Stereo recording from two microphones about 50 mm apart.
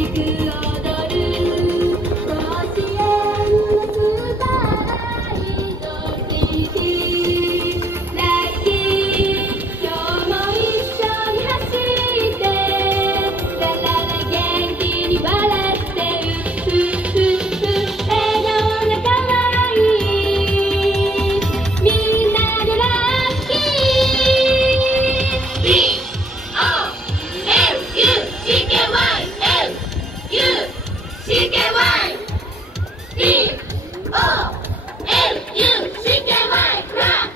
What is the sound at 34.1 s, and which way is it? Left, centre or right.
Bird, right.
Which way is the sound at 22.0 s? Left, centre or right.
Left.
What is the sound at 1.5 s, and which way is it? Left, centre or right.
Music, right.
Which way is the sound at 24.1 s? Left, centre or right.
Centre.